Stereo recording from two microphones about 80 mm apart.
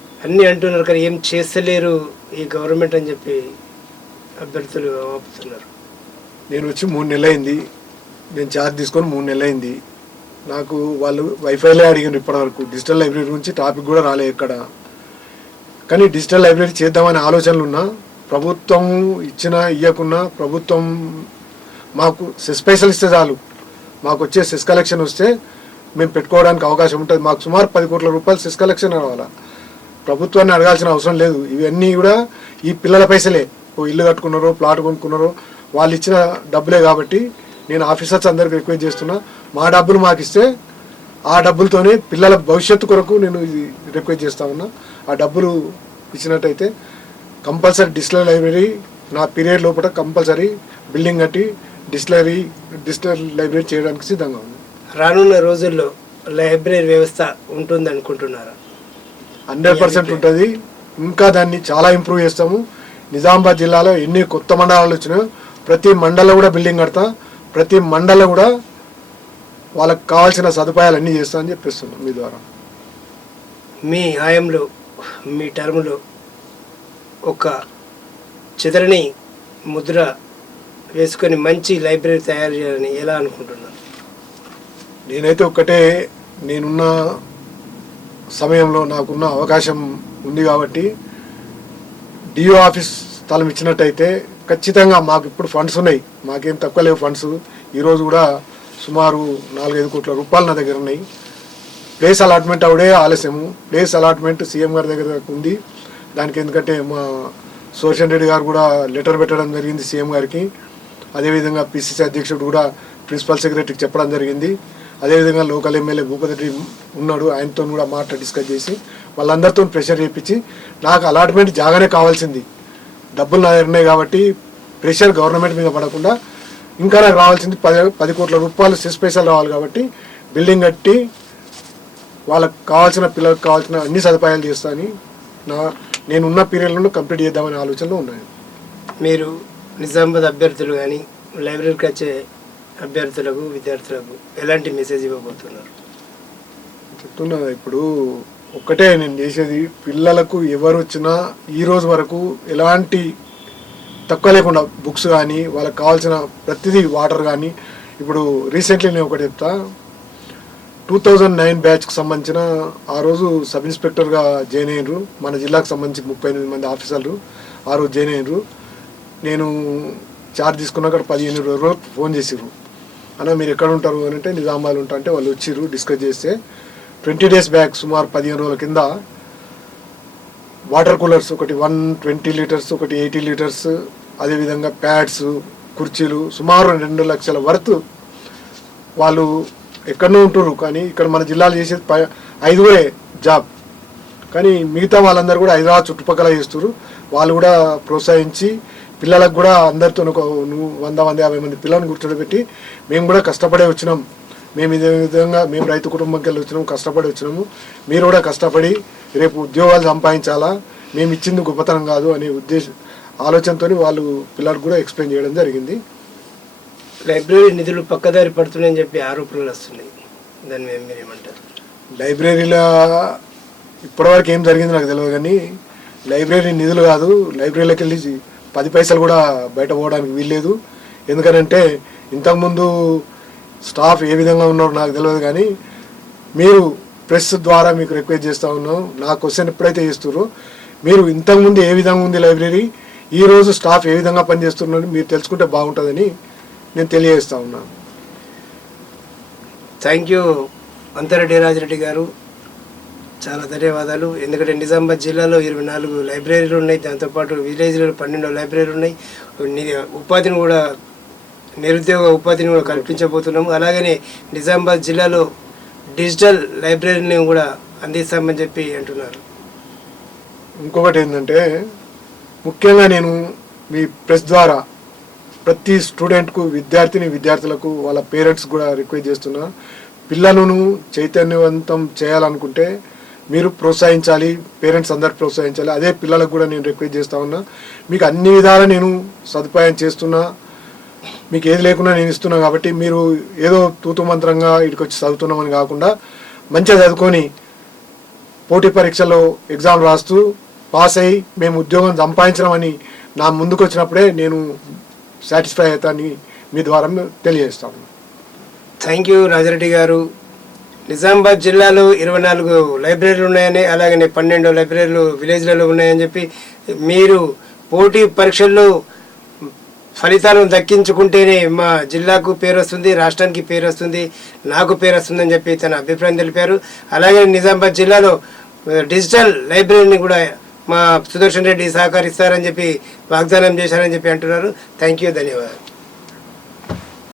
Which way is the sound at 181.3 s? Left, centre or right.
Left.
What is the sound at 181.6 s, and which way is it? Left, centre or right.
Speech, centre.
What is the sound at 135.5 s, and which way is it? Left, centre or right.
A man's voice, centre.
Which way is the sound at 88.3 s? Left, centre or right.
Centre.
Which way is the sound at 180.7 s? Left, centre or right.
Centre.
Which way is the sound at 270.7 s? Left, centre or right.
Centre.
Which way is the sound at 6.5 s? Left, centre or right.
Centre.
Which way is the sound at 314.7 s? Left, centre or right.
Centre.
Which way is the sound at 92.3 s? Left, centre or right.
Centre.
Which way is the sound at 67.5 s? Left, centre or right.
Centre.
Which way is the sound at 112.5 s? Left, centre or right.
Centre.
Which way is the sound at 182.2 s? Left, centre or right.
Centre.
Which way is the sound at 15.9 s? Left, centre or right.
Centre.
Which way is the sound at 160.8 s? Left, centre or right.
Centre.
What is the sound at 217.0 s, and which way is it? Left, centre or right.
A man's voice, centre.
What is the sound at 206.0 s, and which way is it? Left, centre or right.
Speech, left.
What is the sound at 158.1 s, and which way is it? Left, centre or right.
Speech, centre.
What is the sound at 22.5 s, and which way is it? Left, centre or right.
A man's voice, centre.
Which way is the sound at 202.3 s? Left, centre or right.
Centre.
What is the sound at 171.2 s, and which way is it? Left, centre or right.
Speech, centre.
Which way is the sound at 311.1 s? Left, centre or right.
Centre.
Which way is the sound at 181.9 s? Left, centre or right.
Left.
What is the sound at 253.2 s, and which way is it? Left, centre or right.
A man's voice, centre.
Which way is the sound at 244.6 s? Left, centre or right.
Centre.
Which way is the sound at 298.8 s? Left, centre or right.
Centre.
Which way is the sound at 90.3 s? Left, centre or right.
Centre.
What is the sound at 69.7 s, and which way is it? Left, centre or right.
A man's voice, centre.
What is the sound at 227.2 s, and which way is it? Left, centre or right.
A man's voice, centre.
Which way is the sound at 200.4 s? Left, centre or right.
Left.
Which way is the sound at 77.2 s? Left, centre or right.
Centre.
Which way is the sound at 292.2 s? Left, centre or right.
Centre.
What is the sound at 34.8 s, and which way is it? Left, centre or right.
Speech, left.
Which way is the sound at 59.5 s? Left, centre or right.
Centre.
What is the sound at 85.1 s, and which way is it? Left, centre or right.
A man's voice, centre.